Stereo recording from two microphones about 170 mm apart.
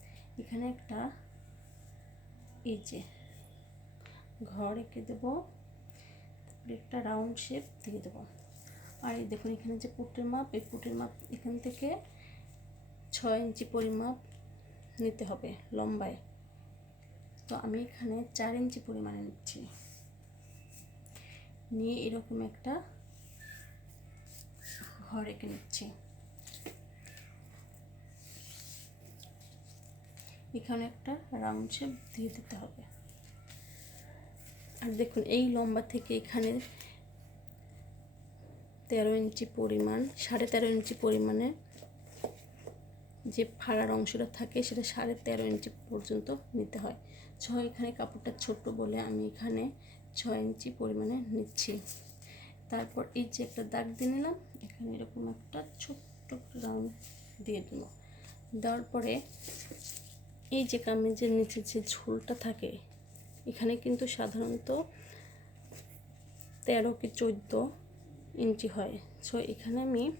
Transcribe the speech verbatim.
এখানে একটা এই যে ঘর এঁকে দেবো, তারপরে একটা রাউন্ড শেপ দিয়ে দেবো। আর এই দেখুন এখানে যে পুটের মাপ, এই পুটের মাপ এখান থেকে ছয় ইঞ্চি পরিমাপ নিতে হবে লম্বায়। তো আমি এখানে চার ইঞ্চি পরিমাণে নিচ্ছি, নিয়ে এরকম একটা ঘর এঁকে নিচ্ছি। এখানে একটা রাউন্ড শেপ দিয়ে দিতে হবে। আর দেখুন এই লম্বা থেকে এখানে তেরো ইঞ্চি পরিমাণ, সাড়ে তেরো ইঞ্চি পরিমাণে যে ফাড়ার অংশটা থাকে সেটা সাড়ে তেরো ইঞ্চি পর্যন্ত নিতে হয়। ছয় এখানে কাপড়টা ছোট বলে আমি এখানে ছয় ইঞ্চি পরিমাণে নিচ্ছি। তারপর এই যে একটা দাগ দিয়ে নিলাম, এখানে এরকম একটা ছোট্ট রাউন্ড দিয়ে দিল। দেওয়ার পরে এই যে কামিজের নিচে যে ঝুলটা থাকে এখানে কিন্তু সাধারণত তেরো কি চোদ্দো ইঞ্চি হয়। সো এখানে আমি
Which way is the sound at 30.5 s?
55° left (ahead or behind).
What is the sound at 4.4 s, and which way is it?
Speech, 45° left (ahead or behind).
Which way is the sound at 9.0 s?
50° left (ahead or behind).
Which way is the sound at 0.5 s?
50° left (ahead or behind).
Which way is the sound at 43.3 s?
65° left (ahead or behind).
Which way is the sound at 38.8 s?
60° left (ahead or behind).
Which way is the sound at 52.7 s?
60° left (ahead or behind).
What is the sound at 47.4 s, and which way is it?
Speech, 65° left (ahead or behind).